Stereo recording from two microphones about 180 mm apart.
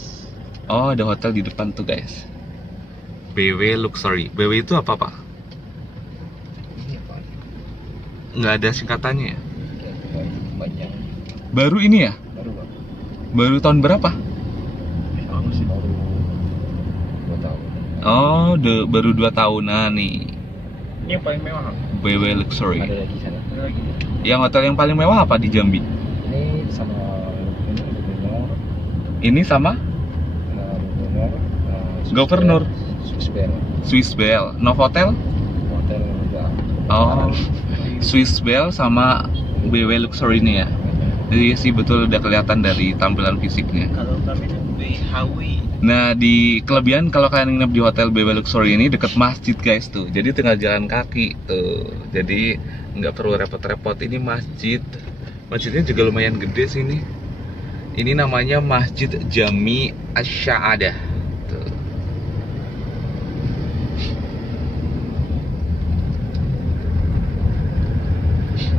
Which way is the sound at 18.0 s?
25° left (ahead or behind).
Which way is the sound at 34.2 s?
10° left (ahead or behind).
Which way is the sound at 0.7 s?
5° left (ahead or behind).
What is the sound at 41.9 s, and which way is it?
Speech, 10° left (ahead or behind).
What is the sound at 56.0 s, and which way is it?
Speech, 5° right (ahead or behind).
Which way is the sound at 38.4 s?
10° left (ahead or behind).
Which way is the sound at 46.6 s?
10° left (ahead or behind).